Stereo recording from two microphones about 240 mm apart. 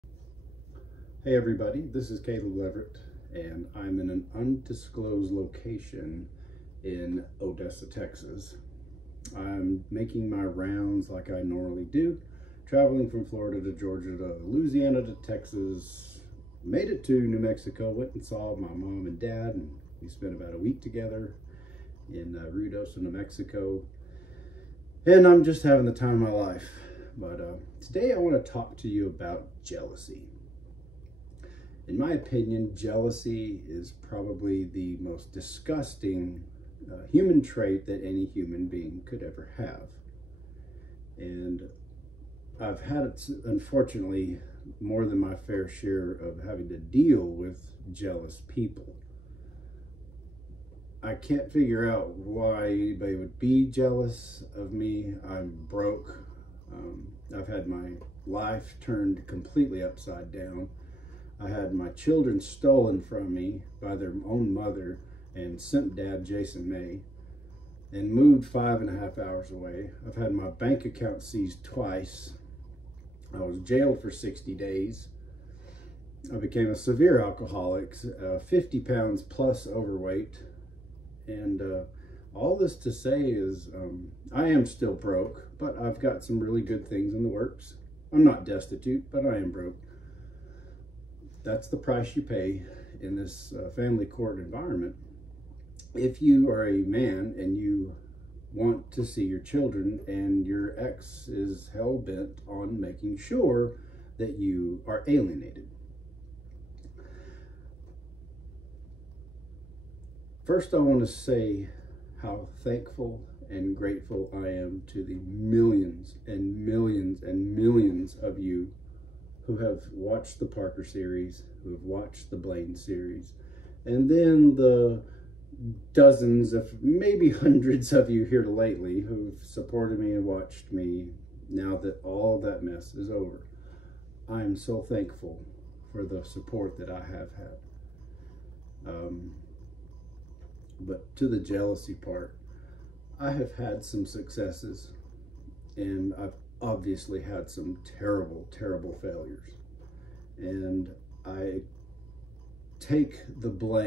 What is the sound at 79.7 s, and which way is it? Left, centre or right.
Speech, left.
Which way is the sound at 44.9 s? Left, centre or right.
Left.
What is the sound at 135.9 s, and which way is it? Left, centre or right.
A man's voice, left.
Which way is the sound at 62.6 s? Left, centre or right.
Left.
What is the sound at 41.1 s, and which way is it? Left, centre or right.
Speech, centre.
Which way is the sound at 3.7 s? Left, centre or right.
Left.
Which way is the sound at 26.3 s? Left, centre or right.
Left.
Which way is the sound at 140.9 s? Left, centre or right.
Left.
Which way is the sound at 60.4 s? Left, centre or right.
Left.